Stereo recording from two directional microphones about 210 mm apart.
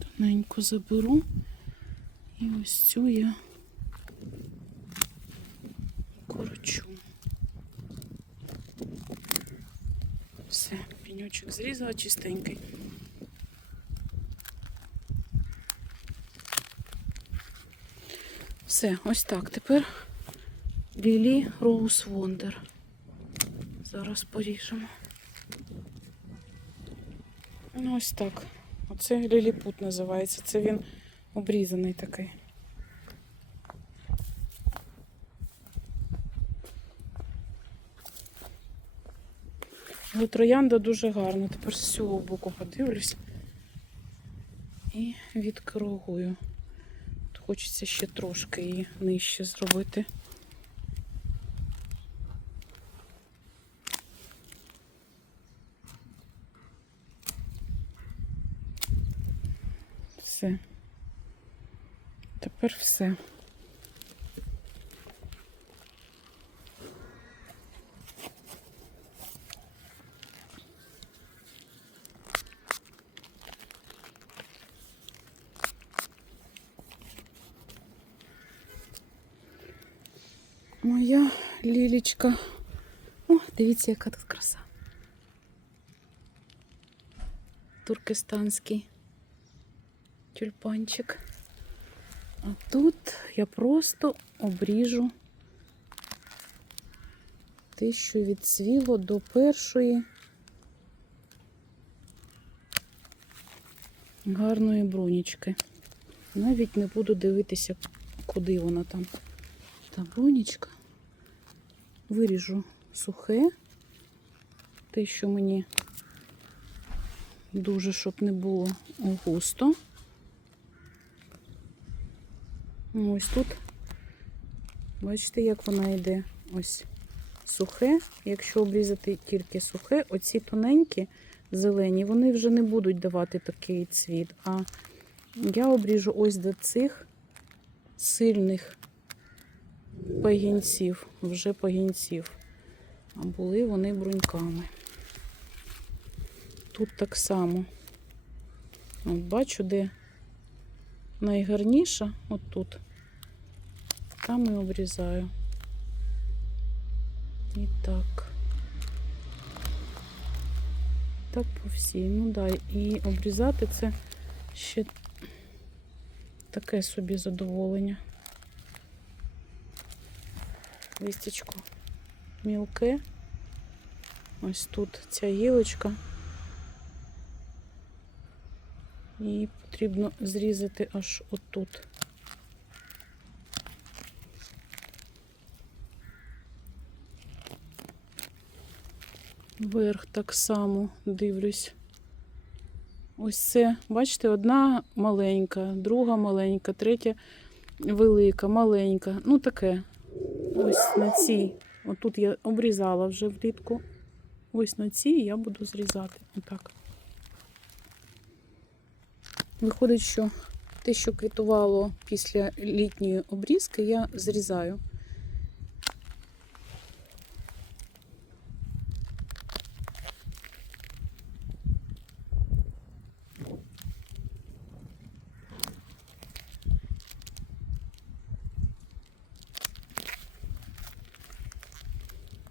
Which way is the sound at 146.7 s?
Centre (ahead or behind).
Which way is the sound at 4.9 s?
15° right (ahead or behind).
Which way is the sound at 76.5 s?
40° right (ahead or behind).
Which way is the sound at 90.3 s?
Centre (ahead or behind).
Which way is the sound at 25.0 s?
40° right (ahead or behind).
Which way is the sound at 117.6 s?
5° right (ahead or behind).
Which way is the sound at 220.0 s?
40° right (ahead or behind).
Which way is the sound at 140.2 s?
5° right (ahead or behind).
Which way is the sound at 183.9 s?
55° right (ahead or behind).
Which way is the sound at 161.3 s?
10° right (ahead or behind).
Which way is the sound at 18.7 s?
Centre (ahead or behind).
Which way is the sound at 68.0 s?
35° right (ahead or behind).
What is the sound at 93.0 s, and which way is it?
Speech, 10° right (ahead or behind).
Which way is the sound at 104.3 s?
5° right (ahead or behind).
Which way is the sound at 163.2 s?
10° right (ahead or behind).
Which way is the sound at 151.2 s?
Centre (ahead or behind).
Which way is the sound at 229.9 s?
35° right (ahead or behind).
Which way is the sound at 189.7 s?
5° right (ahead or behind).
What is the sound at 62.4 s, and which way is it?
A woman's voice, 5° right (ahead or behind).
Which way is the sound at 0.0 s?
40° right (ahead or behind).